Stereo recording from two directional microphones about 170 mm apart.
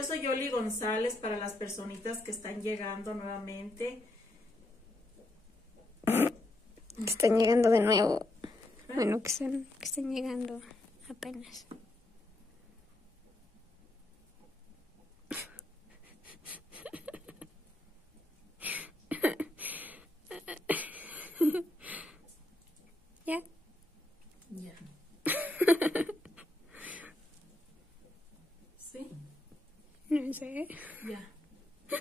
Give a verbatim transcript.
Yo soy Yoli González para las personitas que están llegando nuevamente. Están llegando de nuevo. ¿Eh? Bueno, que están, que están llegando apenas. ¿Ya? Ya. ¿Sí? No sé. Ya.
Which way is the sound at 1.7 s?
15° left (ahead or behind).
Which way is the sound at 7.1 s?
20° right (ahead or behind).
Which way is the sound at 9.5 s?
Centre (ahead or behind).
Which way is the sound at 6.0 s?
15° right (ahead or behind).